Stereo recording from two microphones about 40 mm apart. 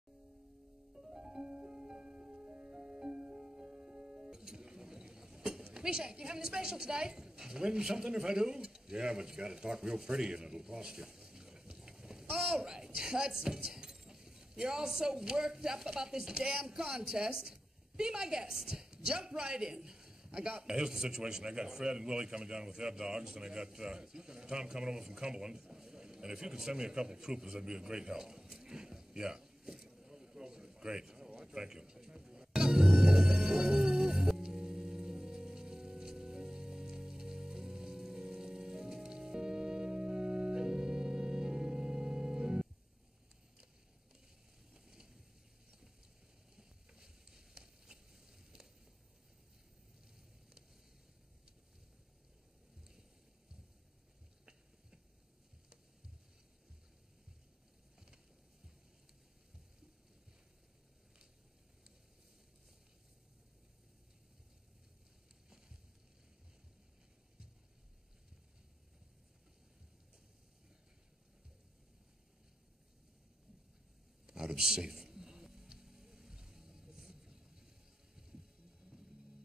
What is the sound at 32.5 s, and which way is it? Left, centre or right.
Music, centre.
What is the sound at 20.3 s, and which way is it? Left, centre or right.
A man's voice, right.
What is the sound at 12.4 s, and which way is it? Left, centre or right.
Speech, centre.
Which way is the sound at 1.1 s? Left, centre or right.
Centre.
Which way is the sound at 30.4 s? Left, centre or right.
Right.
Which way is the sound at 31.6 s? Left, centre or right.
Right.